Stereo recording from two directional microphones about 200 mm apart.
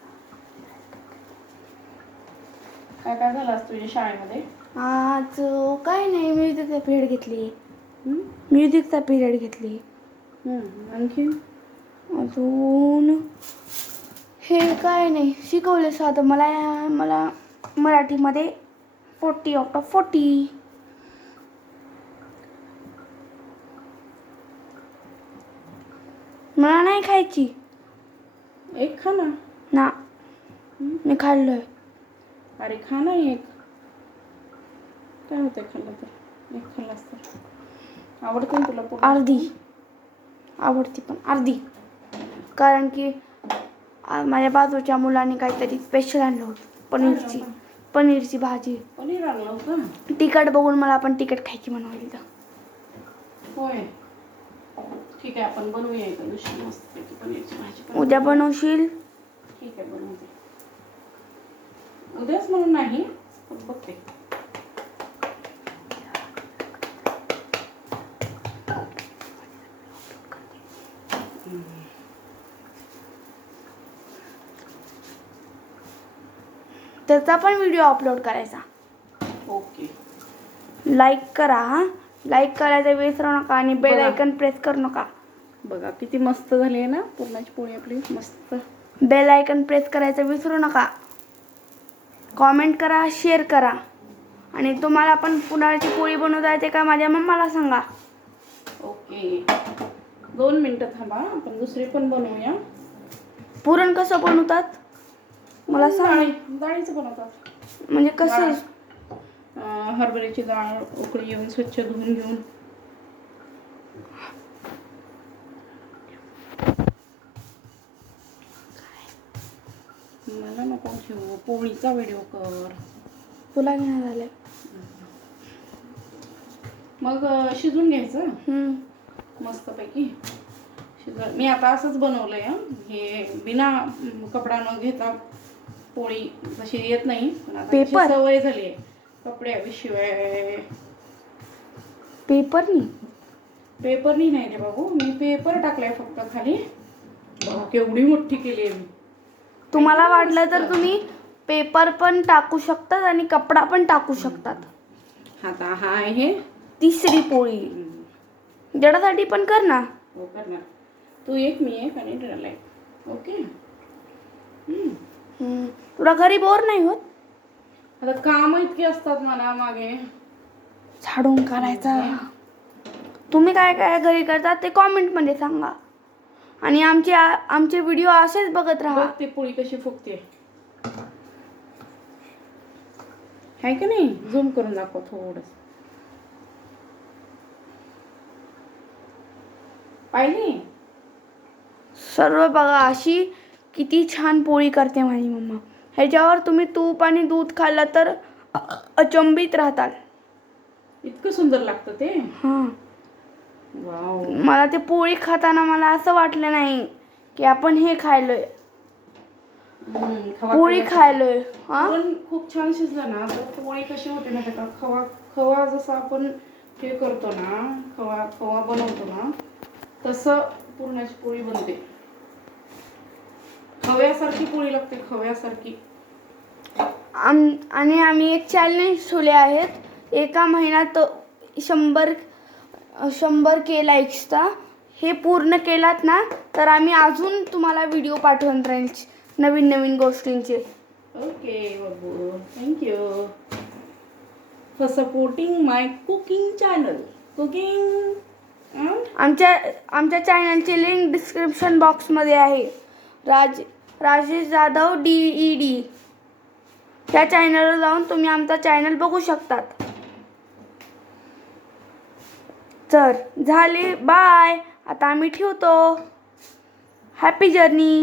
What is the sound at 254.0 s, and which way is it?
A woman's voice, 10° right (ahead or behind).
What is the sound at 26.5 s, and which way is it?
A woman's voice, centre (ahead or behind).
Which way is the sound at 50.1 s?
10° left (ahead or behind).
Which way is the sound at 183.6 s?
Centre (ahead or behind).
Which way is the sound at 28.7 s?
15° right (ahead or behind).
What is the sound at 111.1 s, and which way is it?
Speech, 60° right (ahead or behind).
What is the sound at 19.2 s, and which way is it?
A woman's voice, 10° left (ahead or behind).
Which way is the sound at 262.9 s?
10° right (ahead or behind).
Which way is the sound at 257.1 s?
10° right (ahead or behind).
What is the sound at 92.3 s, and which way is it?
A woman's voice, 5° left (ahead or behind).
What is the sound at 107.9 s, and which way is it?
A woman's voice, 20° left (ahead or behind).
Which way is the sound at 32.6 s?
15° right (ahead or behind).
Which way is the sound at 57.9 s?
5° left (ahead or behind).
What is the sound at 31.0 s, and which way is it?
A woman's voice, 5° right (ahead or behind).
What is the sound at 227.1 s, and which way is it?
A child's voice, 10° right (ahead or behind).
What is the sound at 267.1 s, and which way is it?
A woman's voice, 5° right (ahead or behind).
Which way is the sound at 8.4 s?
5° right (ahead or behind).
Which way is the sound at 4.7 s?
10° left (ahead or behind).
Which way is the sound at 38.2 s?
5° right (ahead or behind).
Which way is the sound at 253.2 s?
25° right (ahead or behind).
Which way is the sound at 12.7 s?
10° right (ahead or behind).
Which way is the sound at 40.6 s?
15° right (ahead or behind).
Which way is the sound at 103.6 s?
Centre (ahead or behind).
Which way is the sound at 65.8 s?
5° left (ahead or behind).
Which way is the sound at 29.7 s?
Centre (ahead or behind).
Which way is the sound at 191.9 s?
Centre (ahead or behind).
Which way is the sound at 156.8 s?
10° left (ahead or behind).